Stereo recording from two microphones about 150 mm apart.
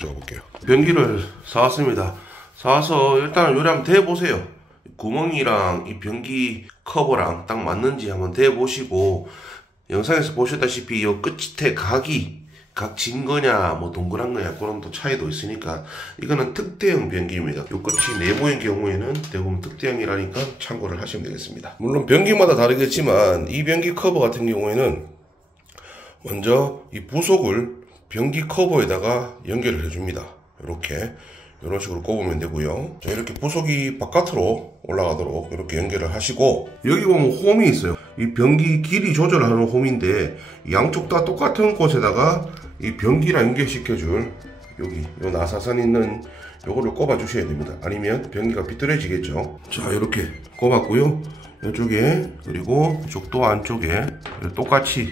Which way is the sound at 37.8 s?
Centre (ahead or behind).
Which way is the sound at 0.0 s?
5° right (ahead or behind).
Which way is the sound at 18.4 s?
5° right (ahead or behind).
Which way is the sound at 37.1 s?
15° left (ahead or behind).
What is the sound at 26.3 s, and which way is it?
Speech, 10° right (ahead or behind).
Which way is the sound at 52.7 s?
15° right (ahead or behind).